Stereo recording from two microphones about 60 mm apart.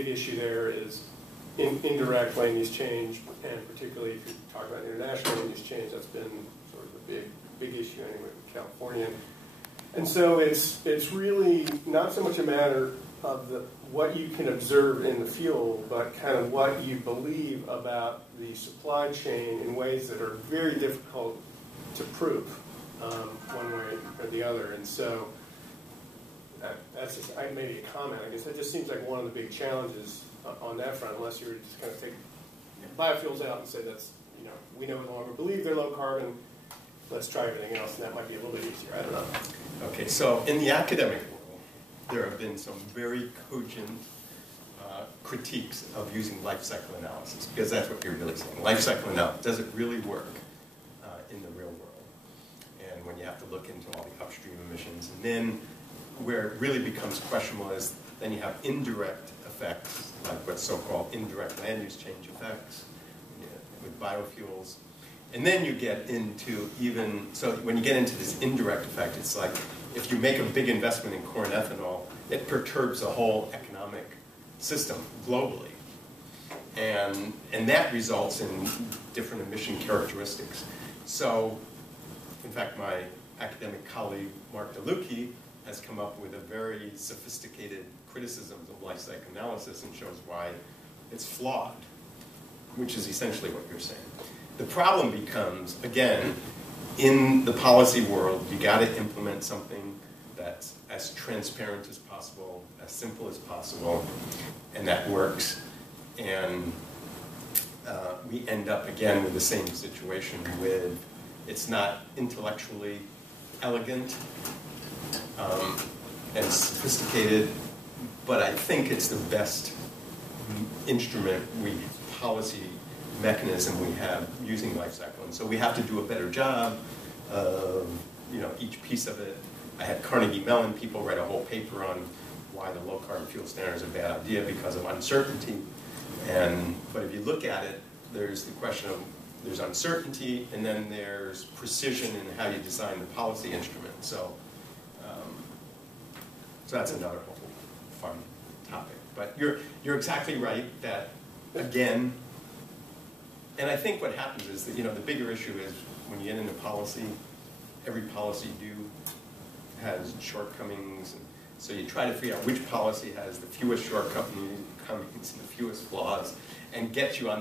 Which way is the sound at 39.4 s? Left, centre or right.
Centre.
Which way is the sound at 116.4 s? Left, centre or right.
Centre.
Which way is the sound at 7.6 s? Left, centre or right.
Right.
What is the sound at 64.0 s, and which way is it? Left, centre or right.
Speech, centre.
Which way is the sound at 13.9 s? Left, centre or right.
Right.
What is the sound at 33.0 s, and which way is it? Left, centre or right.
A man's voice, right.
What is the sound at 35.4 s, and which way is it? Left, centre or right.
A man's voice, right.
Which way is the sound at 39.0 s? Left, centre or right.
Right.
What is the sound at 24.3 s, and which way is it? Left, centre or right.
Speech, right.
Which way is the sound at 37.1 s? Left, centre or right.
Right.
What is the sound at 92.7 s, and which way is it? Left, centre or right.
A man's voice, centre.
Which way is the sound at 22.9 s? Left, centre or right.
Right.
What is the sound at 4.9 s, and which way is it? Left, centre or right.
Speech, right.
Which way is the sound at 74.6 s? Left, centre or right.
Centre.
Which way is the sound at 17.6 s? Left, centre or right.
Right.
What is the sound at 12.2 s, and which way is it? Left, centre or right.
Music, right.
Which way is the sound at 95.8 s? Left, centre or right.
Centre.